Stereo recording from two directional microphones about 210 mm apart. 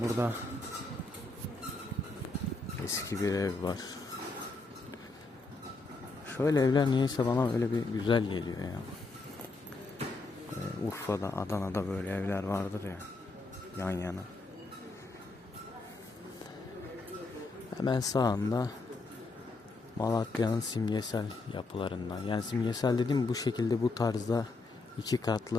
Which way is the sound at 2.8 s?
15° left (ahead or behind).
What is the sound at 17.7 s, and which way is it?
Speech, 20° left (ahead or behind).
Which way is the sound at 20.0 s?
15° left (ahead or behind).